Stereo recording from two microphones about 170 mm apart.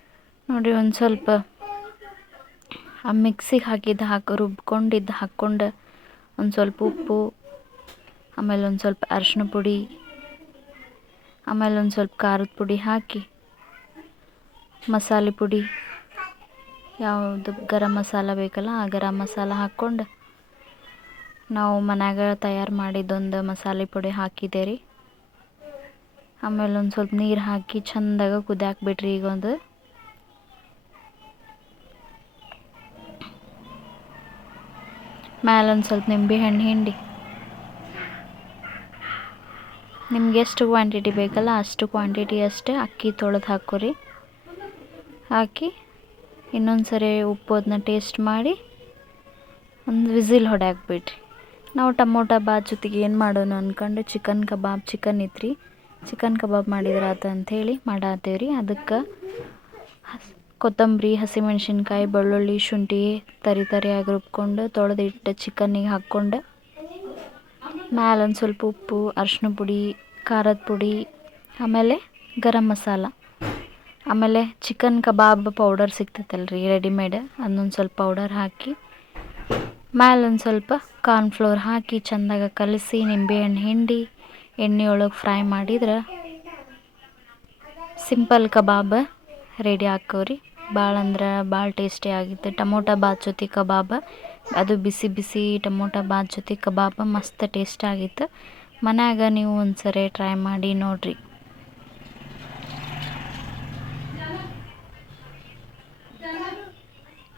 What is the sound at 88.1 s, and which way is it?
Speech, 5° left (ahead or behind).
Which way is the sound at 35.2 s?
Centre (ahead or behind).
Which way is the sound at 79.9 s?
Centre (ahead or behind).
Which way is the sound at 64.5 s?
Centre (ahead or behind).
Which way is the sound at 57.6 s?
Centre (ahead or behind).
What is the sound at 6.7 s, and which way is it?
Speech, 25° left (ahead or behind).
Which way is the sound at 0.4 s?
Centre (ahead or behind).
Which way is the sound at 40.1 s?
Centre (ahead or behind).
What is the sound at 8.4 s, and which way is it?
Speech, centre (ahead or behind).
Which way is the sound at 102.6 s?
55° right (ahead or behind).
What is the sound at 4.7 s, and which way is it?
Speech, centre (ahead or behind).